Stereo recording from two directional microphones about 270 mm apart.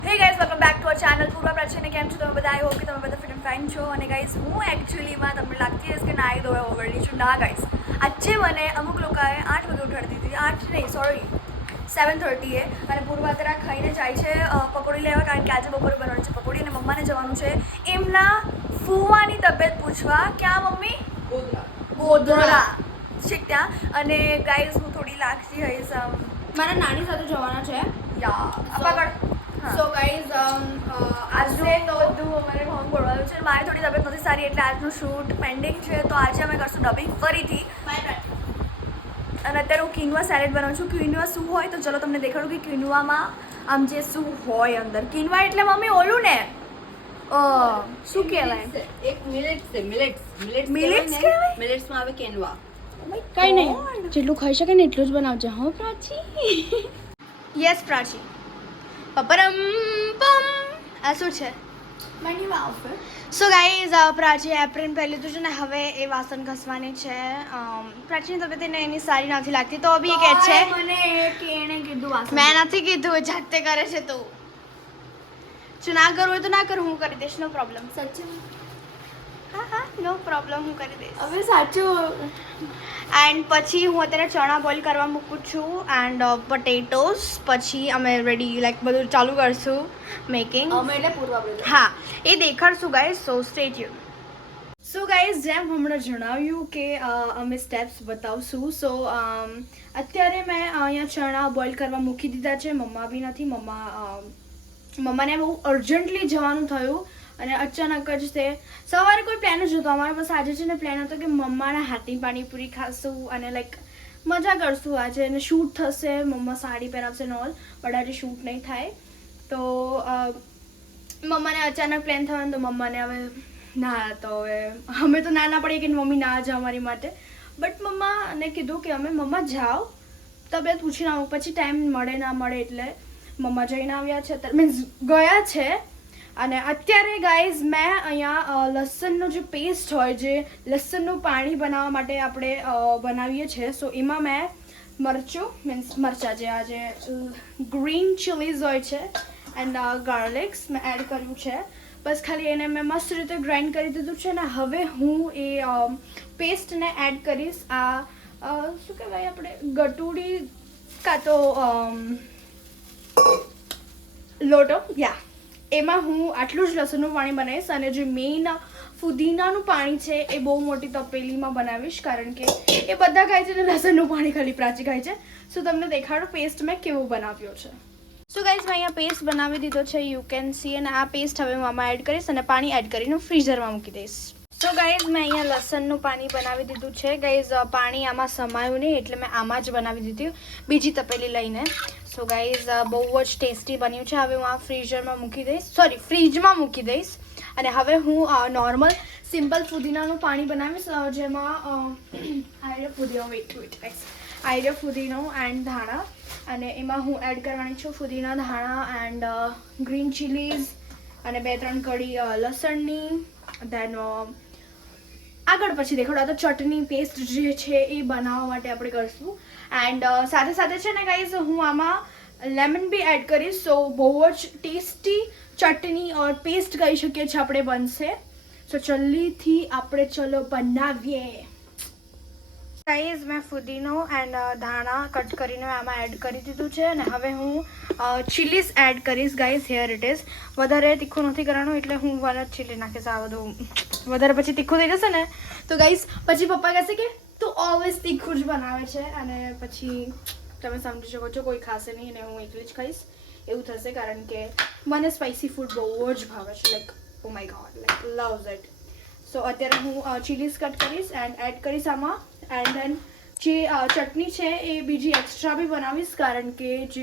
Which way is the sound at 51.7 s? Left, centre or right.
Centre.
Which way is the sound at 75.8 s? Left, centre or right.
Centre.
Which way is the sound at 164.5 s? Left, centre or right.
Centre.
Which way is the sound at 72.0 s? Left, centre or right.
Centre.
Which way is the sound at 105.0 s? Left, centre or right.
Centre.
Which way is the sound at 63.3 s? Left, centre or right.
Centre.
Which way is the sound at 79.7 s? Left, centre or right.
Centre.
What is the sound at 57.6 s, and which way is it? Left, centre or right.
A woman's voice, centre.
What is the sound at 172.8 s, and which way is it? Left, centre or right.
A woman's voice, centre.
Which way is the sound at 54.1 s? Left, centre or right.
Centre.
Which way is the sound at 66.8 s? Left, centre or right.
Centre.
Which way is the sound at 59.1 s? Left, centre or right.
Centre.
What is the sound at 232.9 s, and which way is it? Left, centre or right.
Speech, centre.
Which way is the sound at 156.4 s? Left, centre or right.
Centre.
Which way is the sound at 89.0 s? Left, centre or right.
Centre.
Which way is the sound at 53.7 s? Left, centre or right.
Centre.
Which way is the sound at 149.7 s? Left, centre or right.
Centre.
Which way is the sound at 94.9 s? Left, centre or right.
Centre.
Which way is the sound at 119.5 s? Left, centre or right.
Centre.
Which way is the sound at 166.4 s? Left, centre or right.
Centre.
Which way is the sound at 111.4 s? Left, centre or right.
Centre.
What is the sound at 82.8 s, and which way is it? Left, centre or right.
A woman's voice, centre.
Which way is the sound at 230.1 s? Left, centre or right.
Centre.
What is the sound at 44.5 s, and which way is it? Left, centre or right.
A woman's voice, centre.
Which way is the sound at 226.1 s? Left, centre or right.
Centre.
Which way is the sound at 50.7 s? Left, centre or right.
Centre.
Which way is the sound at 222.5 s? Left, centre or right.
Centre.